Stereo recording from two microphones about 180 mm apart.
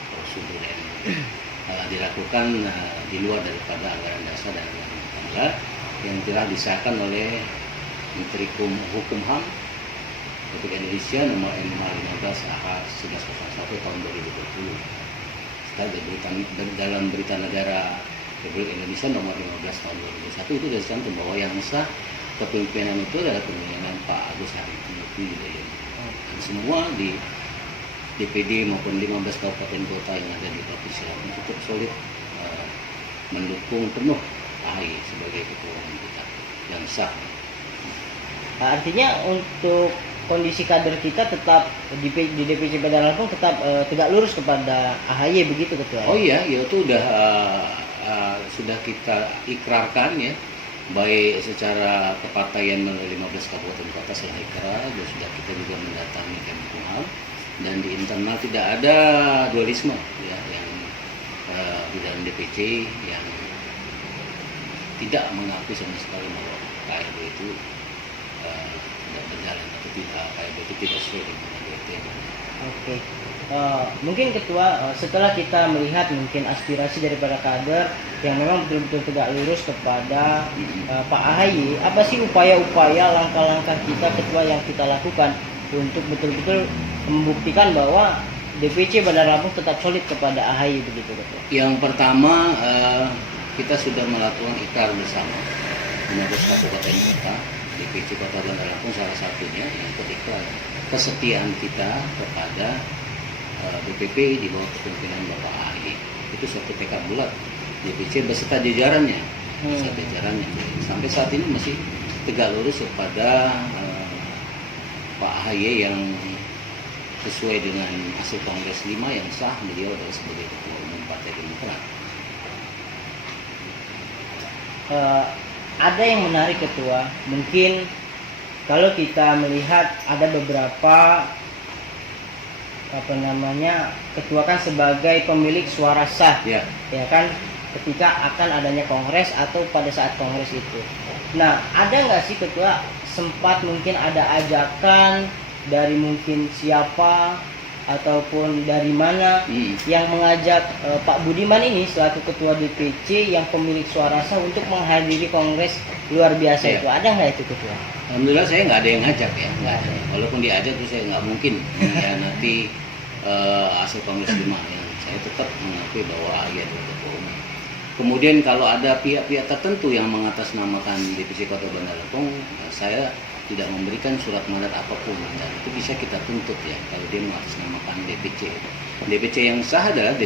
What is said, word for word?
prosedur yang uh, dilakukan uh, di luar daripada anggaran dasar dan anggaran rumah tangga yang telah disahkan oleh Menteri Hukum H A M Republik Indonesia nomor M H lima belas A H sebelas nol satu tahun dua ribu dua puluh. Serta berita, dalam Berita Negara Republik Indonesia nomor lima belas tahun dua ribu satu itu disebutkan bahwa yang sah kepemimpinan itu adalah kepemimpinan Pak Agus Harimurti Yudhoyono. Dan semua di D P D maupun lima belas kabupaten kota yang ada di Provinsi Lampung cukup solid uh, mendukung penuh A H Y sebagai ketua umum kita yang sah. Artinya untuk kondisi kader kita tetap di, di D P C Pda Lampung tetap uh, tegak lurus kepada A H Y begitu ketua? Oh iya, ya itu udah uh, uh, sudah kita ikrarkan ya, baik secara kepartaian melalui lima belas kabupaten kota saya ikrar, dan sudah kita juga mendatangi Kemenkumham, dan di internal tidak ada dualisme ya yang uh, di dalam D P C yang tidak mengakui sama sekali bahwa K R B itu uh, tidak berjalan atau tidak K R B itu tidak sesuai dengan D P T. Oke, uh, mungkin ketua uh, setelah kita melihat mungkin aspirasi daripada kader yang memang betul-betul tegak lurus kepada uh, Pak A H Y, apa sih upaya-upaya langkah-langkah kita ketua yang kita lakukan untuk betul-betul membuktikan bahwa D P C Pda Lampung tetap solid kepada A H Y begitu ketua? Yang pertama uh, kita sudah melakukan ikrar bersama lima belas kabupaten kota, D P C Kota Pda Lampung salah satunya yang ikrar kesetiaan kita kepada uh, D P P di bawah kepemimpinan Bapak A H Y. Itu suatu tekad bulat D P C beserta jajarannya, hmm. beserta jajarannya sampai saat ini masih tegak lurus kepada uh, Pak A H Y yang sesuai dengan hasil Kongres lima yang sah, beliau adalah sebagai ketua umum Partai Demokrat. Uh, ada yang menarik ketua, mungkin kalau kita melihat ada beberapa apa namanya ketua kan sebagai pemilik suara sah, ya, ya kan, ketika akan adanya kongres atau pada saat kongres itu. Nah, ada nggak sih ketua sempat mungkin ada ajakan dari mungkin siapa ataupun dari mana hmm. yang mengajak uh, Pak Budiman ini selaku ketua D P C yang pemilik suara sah untuk menghadiri kongres luar biasa ya. Itu ada nggak itu ketua? Alhamdulillah saya nggak ada yang ngajak ya, nggak ada. Walaupun diajak tuh saya nggak mungkin ya nanti uh, hasil kongres lima yang saya tetap mengakui bahwa A H Y adalah ketua umum. Kemudian kalau ada pihak-pihak tertentu yang mengatasnamakan D P C Kota Pda Lampung, saya tidak memberikan surat mandat apapun, dan itu bisa kita tuntut ya kalau dia mengatasnamakan D P C. D P C yang sah adalah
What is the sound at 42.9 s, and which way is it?
Speech, 45° right (ahead or behind).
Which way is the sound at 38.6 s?
45° right (ahead or behind).